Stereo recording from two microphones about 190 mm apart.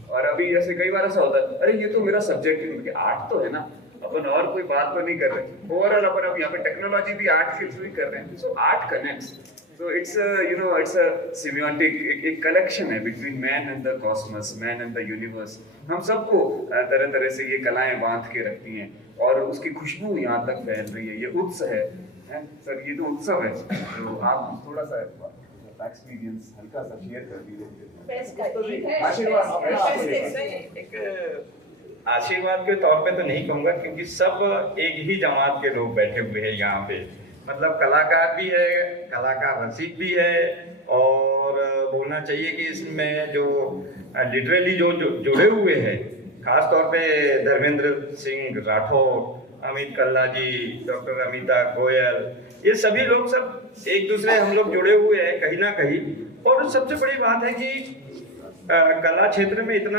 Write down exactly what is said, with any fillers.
और अभी जैसे कई बार ऐसा होता है, अरे ये तो मेरा सब्जेक्ट है, आर्ट तो है ना, अपन और कोई बात तो नहीं कर रहे। ओवरऑल अपन अब यहाँ पे टेक्नोलॉजी भी आर्ट फील्ड भी कर रहे हैं, so art connects, so it's you know it's a symbiotic, एक कनेक्शन है between man and the cosmos, man and the universe. हम सबको तरह तरह से ये कलाएं बांध के रखती हैं और उसकी खुशबू यहाँ तक फैल रही है। ये उत्सव है, है सर, ये तो उत्सव है, तो आप थोड़ा सा एक्सपीरियंस हल्का सा शेयर कर दीजिए। आशीर्वाद आशीर्वाद के तौर पे तो नहीं कहूँगा, क्योंकि सब एक ही जमात के लोग बैठे हुए हैं यहाँ पे। मतलब कलाकार भी है, कलाकार रसिक भी है, और बोलना चाहिए कि इसमें जो लिटरली जो जुड़े हुए हैं, खास तौर पे धर्मेंद्र सिंह राठौर, अमित कल्ला जी, डॉक्टर अमिता गोयल, ये सभी लोग सब एक दूसरे हम लोग जुड़े हुए हैं कहीं ना कहीं। और सबसे बड़ी बात है कि आ, कला क्षेत्र में इतना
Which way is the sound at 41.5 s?
65° right (ahead or behind).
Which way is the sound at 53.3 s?
65° right (ahead or behind).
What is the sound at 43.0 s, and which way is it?
A man's voice, 60° right (ahead or behind).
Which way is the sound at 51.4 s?
65° right (ahead or behind).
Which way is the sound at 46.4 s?
65° right (ahead or behind).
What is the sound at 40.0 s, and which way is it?
A man's voice, 65° right (ahead or behind).